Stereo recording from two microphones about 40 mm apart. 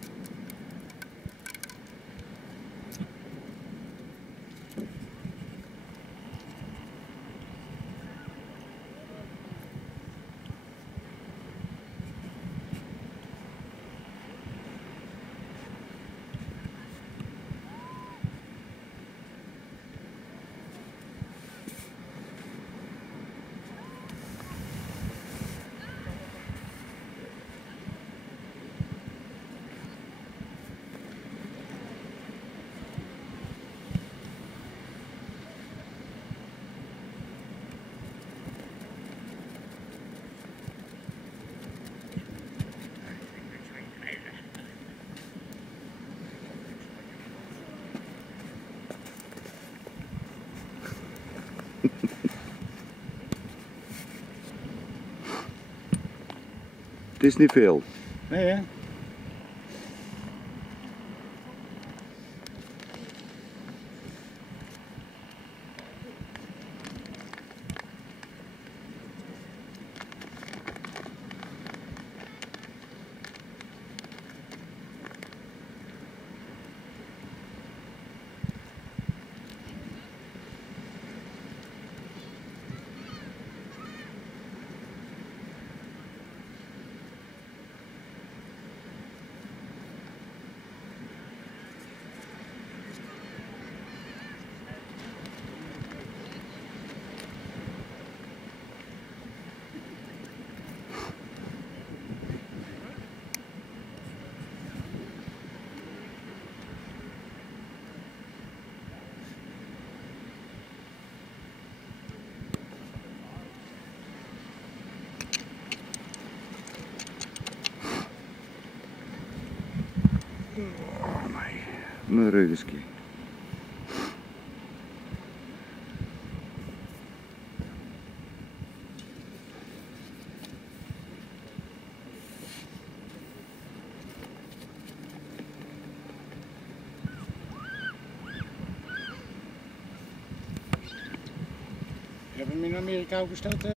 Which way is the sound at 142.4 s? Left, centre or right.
Left.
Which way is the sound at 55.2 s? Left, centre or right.
Centre.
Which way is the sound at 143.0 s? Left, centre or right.
Centre.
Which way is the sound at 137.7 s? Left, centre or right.
Centre.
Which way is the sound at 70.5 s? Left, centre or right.
Left.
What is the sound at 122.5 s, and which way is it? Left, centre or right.
Speech, centre.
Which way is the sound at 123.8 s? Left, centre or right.
Centre.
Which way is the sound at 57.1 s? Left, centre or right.
Centre.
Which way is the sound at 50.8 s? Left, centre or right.
Centre.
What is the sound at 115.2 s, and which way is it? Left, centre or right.
Clock, left.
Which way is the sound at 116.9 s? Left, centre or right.
Left.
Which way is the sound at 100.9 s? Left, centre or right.
Centre.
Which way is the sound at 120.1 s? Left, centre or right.
Centre.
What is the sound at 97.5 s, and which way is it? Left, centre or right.
Vehicle, centre.